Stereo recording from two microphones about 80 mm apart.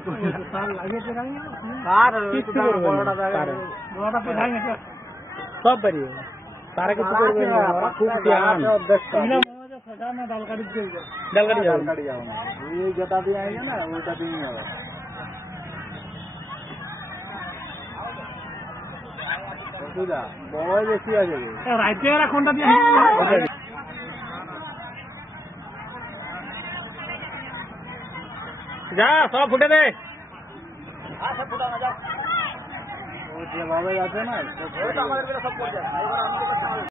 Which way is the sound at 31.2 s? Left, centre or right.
Right.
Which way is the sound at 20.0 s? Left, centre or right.
Right.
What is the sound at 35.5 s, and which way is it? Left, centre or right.
Speech, right.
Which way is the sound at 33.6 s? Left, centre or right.
Right.